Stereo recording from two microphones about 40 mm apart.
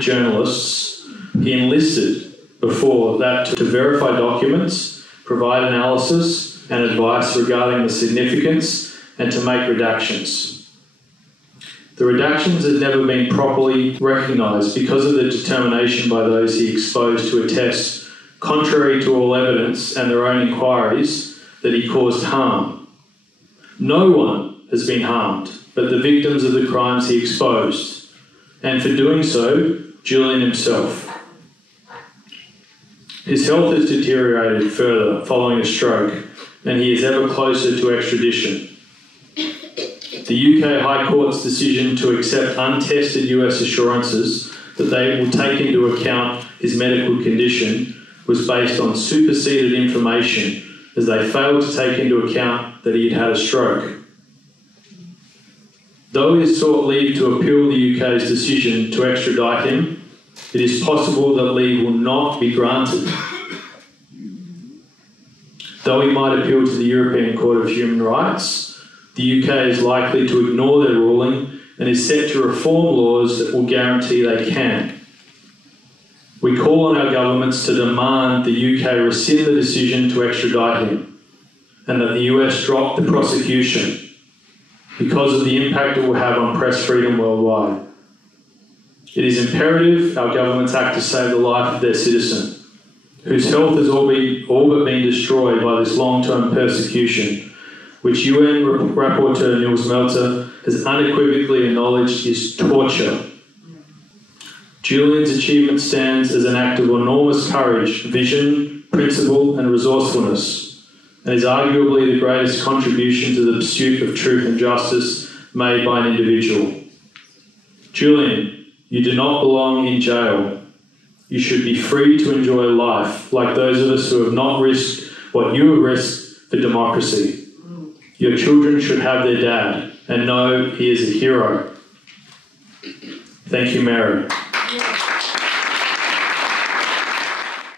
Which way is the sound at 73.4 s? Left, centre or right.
Right.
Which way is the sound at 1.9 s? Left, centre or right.
Right.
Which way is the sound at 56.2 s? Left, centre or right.
Right.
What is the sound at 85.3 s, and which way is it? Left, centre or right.
A man's voice, right.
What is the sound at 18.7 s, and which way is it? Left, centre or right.
A man's voice, right.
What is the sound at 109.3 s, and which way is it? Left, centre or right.
Speech, centre.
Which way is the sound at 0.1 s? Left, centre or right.
Right.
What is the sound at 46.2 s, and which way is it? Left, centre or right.
A man's voice, right.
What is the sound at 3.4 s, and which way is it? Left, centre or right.
A man's voice, centre.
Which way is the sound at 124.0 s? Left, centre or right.
Right.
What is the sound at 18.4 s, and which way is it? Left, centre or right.
A man's voice, centre.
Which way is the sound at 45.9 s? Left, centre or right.
Centre.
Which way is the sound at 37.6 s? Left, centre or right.
Right.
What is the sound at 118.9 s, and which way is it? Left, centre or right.
Mantra, centre.